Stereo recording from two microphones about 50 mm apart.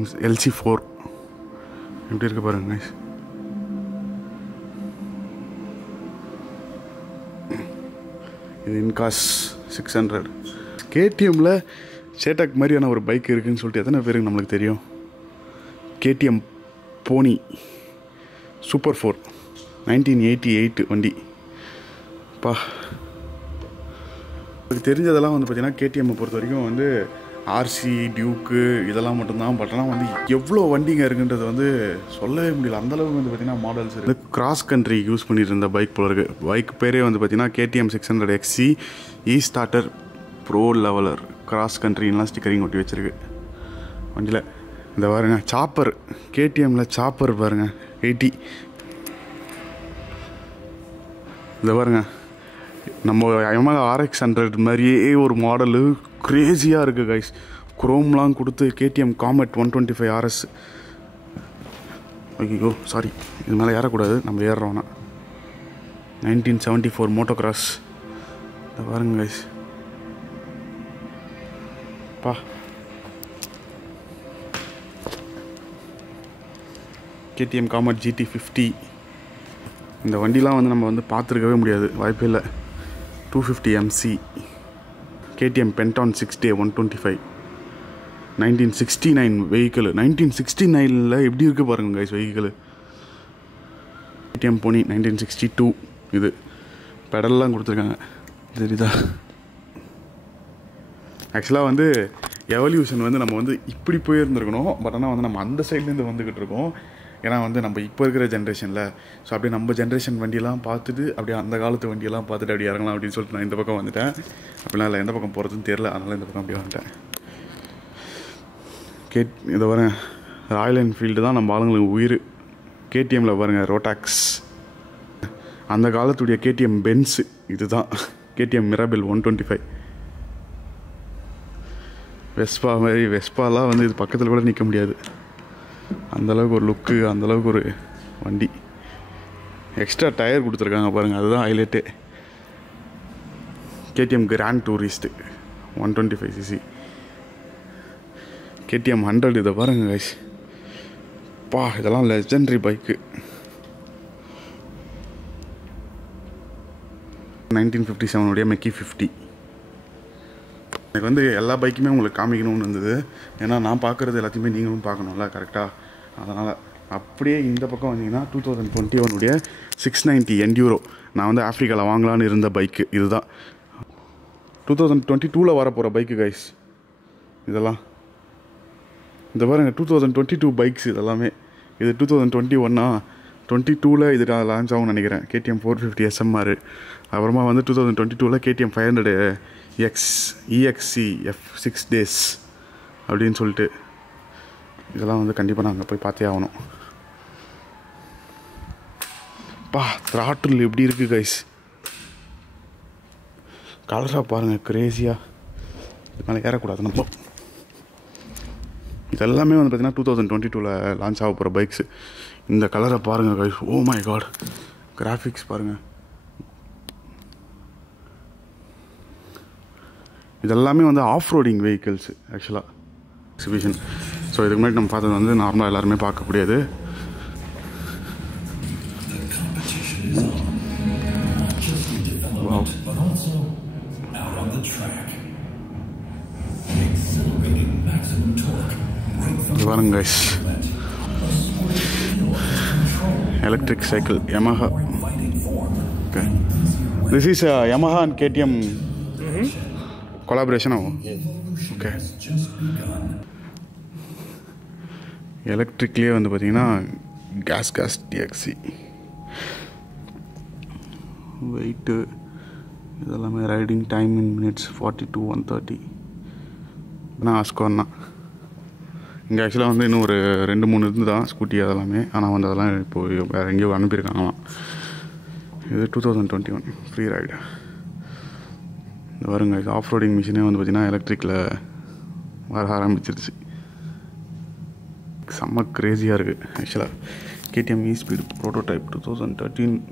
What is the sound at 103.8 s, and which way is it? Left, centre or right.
Speech, centre.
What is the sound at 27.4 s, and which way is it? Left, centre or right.
A man's voice, centre.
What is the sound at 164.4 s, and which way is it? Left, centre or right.
Speech, right.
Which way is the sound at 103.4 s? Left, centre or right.
Centre.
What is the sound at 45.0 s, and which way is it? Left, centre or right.
Speech, centre.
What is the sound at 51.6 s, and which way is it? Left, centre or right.
Speech, centre.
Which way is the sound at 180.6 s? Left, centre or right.
Left.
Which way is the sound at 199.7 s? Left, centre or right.
Centre.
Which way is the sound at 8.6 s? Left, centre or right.
Centre.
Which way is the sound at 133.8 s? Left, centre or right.
Centre.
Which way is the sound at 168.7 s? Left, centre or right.
Left.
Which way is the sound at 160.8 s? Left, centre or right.
Right.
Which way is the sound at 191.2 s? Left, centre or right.
Centre.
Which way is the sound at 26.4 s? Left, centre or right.
Centre.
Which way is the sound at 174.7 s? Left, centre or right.
Left.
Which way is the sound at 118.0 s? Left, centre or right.
Centre.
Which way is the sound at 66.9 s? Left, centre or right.
Centre.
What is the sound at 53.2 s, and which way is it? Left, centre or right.
Speech, centre.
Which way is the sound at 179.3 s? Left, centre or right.
Centre.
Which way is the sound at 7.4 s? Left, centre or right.
Centre.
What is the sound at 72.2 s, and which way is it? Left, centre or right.
A man's voice, centre.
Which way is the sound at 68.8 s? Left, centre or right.
Centre.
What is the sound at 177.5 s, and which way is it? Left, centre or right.
Speech, centre.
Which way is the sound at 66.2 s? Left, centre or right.
Centre.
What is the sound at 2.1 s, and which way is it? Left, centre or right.
Speech, centre.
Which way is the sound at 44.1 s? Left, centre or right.
Centre.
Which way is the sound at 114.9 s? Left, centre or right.
Centre.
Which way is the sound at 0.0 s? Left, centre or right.
Centre.